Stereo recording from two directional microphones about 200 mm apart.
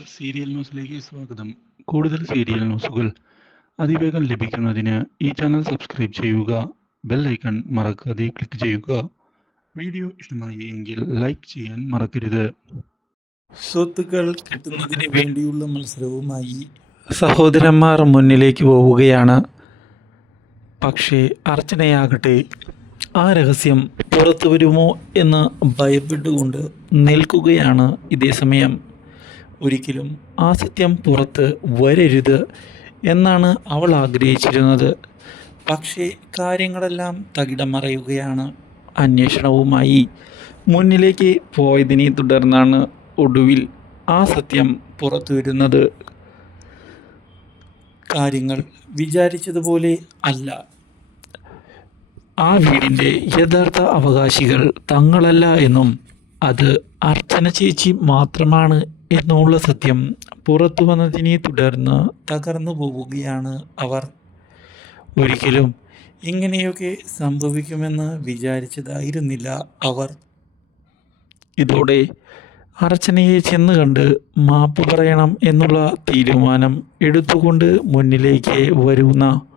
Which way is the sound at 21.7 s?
65° left (ahead or behind).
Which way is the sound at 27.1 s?
55° left (ahead or behind).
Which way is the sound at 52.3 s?
55° left (ahead or behind).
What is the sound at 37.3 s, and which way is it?
Speech, 50° left (ahead or behind).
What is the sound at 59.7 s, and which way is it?
Speech, 55° left (ahead or behind).